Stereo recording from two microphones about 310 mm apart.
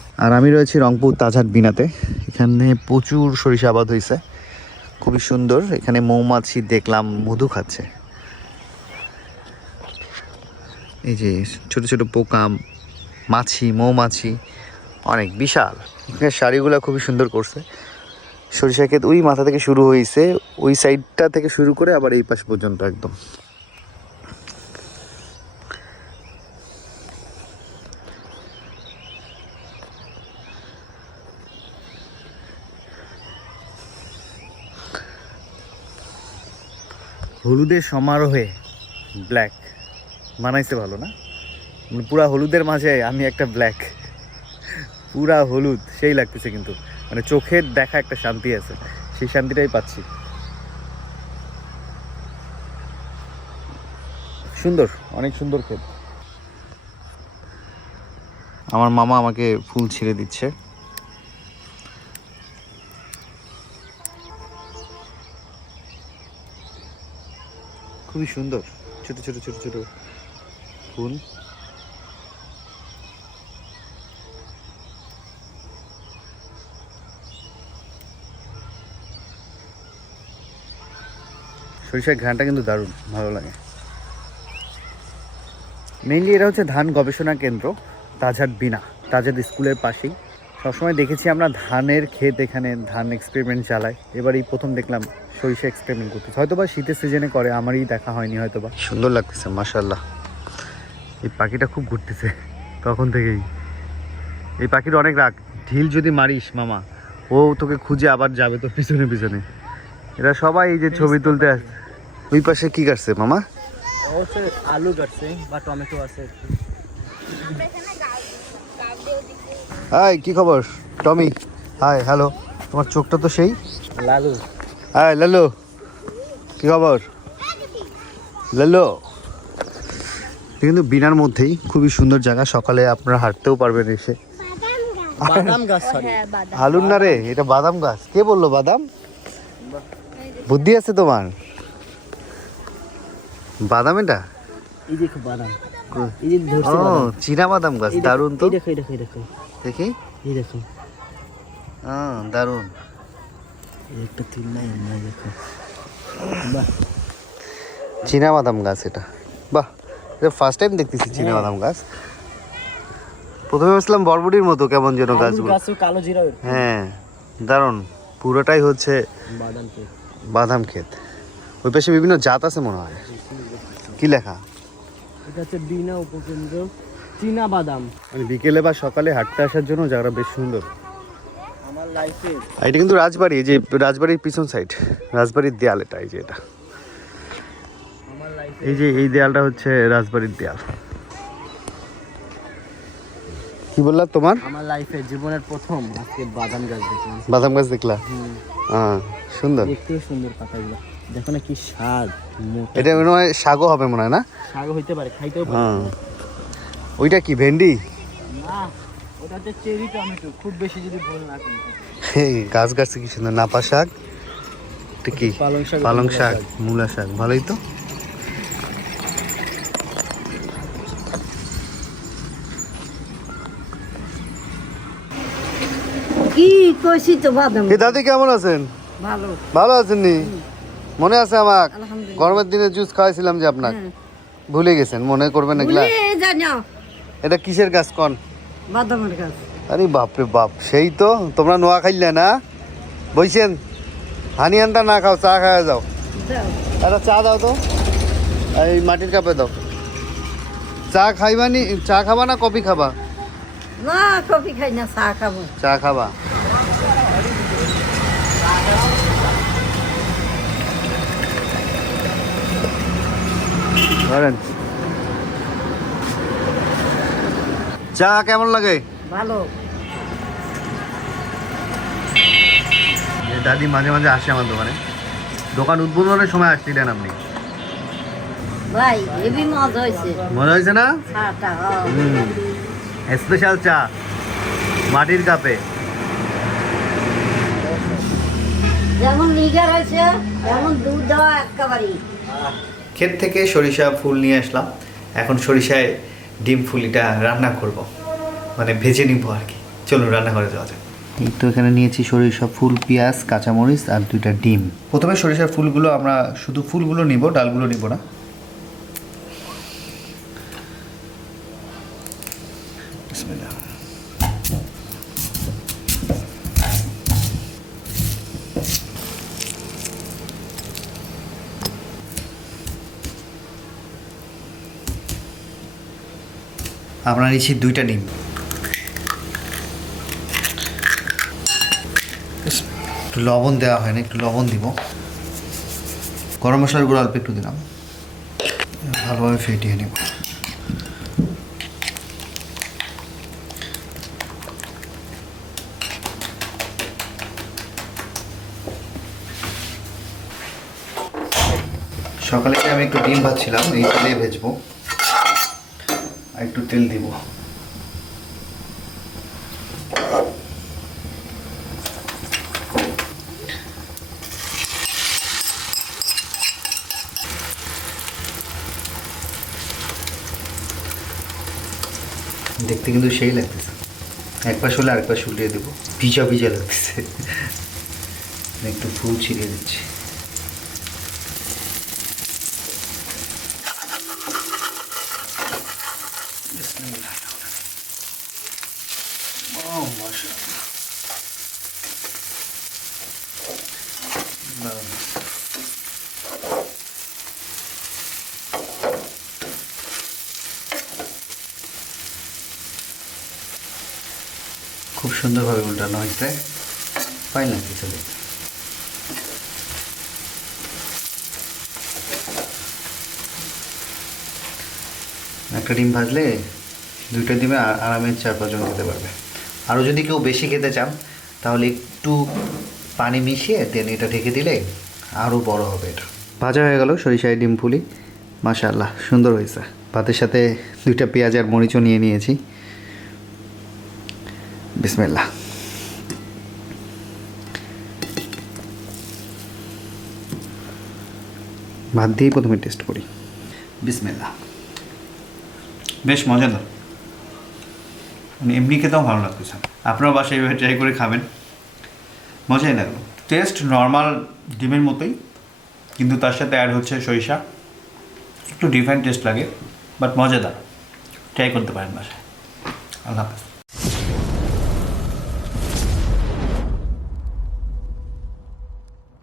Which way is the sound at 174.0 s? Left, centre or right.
Centre.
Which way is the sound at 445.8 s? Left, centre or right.
Centre.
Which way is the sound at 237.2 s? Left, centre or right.
Centre.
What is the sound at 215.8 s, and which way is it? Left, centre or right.
Speech, centre.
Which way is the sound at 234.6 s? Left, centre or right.
Centre.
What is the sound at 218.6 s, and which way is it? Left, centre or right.
Clip-clop, right.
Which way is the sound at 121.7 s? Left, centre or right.
Centre.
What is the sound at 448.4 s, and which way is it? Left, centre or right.
Speech, centre.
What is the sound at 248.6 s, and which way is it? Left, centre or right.
Speech, centre.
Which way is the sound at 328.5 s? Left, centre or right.
Centre.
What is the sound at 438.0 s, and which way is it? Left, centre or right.
Cutlery, centre.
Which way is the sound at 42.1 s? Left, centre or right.
Centre.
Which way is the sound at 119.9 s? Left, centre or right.
Centre.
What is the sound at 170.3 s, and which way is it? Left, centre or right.
Speech, centre.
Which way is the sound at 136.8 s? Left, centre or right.
Centre.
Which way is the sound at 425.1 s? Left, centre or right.
Centre.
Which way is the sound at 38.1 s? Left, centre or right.
Centre.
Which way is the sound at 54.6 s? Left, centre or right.
Centre.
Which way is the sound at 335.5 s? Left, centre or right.
Centre.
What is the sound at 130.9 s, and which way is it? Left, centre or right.
Speech, centre.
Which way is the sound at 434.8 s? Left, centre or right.
Centre.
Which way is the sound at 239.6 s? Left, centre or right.
Centre.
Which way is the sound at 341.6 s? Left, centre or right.
Centre.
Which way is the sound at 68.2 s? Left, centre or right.
Centre.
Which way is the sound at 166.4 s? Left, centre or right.
Centre.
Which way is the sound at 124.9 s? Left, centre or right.
Centre.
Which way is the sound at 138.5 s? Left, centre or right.
Right.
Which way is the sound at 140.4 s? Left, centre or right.
Centre.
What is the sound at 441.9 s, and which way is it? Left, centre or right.
Speech, centre.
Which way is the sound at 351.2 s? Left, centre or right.
Centre.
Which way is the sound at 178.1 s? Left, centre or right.
Centre.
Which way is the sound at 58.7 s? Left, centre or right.
Centre.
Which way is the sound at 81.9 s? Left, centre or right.
Centre.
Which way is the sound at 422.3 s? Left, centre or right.
Centre.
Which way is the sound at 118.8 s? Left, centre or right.
Right.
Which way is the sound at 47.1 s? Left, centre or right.
Centre.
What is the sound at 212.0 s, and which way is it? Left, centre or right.
Speech, centre.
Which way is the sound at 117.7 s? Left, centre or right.
Right.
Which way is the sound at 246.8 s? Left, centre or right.
Right.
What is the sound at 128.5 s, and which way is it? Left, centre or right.
Speech, centre.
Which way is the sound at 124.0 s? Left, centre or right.
Right.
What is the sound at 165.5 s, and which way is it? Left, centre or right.
Speech, left.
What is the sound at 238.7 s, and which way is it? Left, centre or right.
Speech, centre.